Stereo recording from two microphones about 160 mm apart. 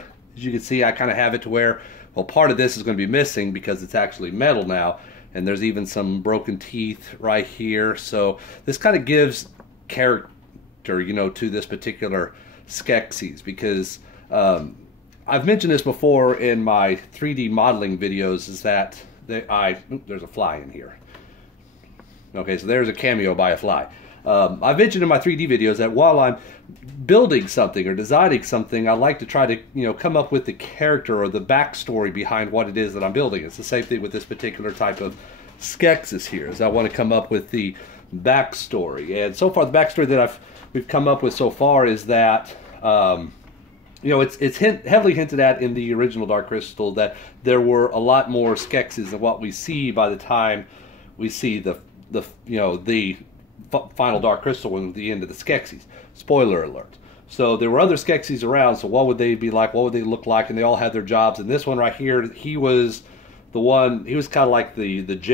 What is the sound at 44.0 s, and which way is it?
Speech, 50° left (ahead or behind).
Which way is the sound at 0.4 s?
45° left (ahead or behind).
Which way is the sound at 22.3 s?
55° left (ahead or behind).